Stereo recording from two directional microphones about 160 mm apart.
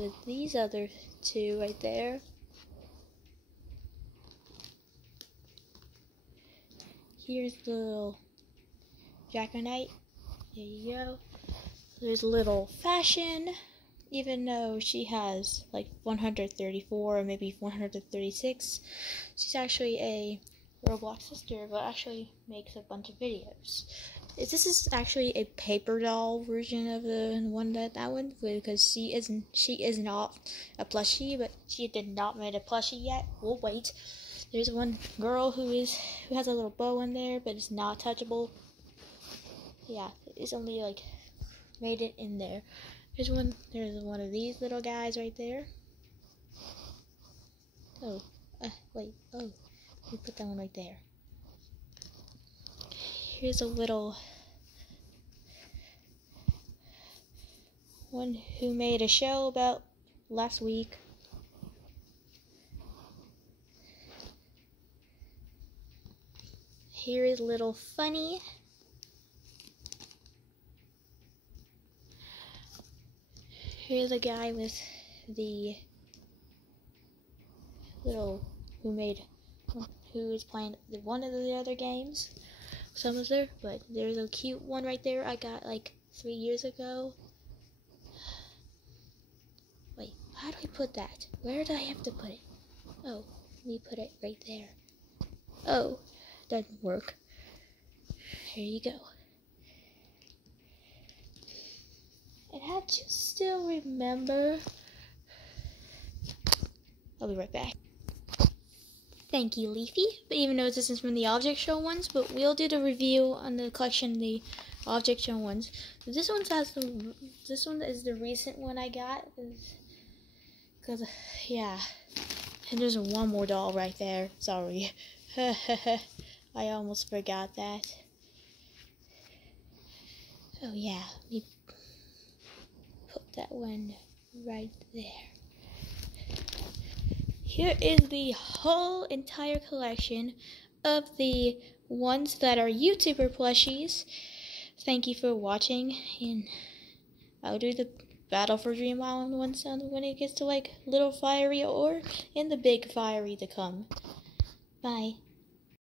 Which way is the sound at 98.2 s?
10° right (ahead or behind).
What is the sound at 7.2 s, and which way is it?
A woman's voice, 10° right (ahead or behind).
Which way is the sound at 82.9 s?
45° right (ahead or behind).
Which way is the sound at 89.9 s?
Centre (ahead or behind).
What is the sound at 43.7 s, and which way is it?
A woman's voice, 5° right (ahead or behind).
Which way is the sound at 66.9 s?
10° right (ahead or behind).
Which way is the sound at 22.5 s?
5° left (ahead or behind).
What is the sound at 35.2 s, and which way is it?
A woman's voice, 10° right (ahead or behind).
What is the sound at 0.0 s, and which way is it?
A woman's voice, 10° right (ahead or behind).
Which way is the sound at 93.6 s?
10° right (ahead or behind).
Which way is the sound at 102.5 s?
15° right (ahead or behind).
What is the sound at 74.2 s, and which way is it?
Speech, 15° right (ahead or behind).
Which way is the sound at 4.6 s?
10° right (ahead or behind).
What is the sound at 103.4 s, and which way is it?
Speech, 20° right (ahead or behind).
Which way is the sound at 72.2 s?
20° right (ahead or behind).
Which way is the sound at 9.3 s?
10° right (ahead or behind).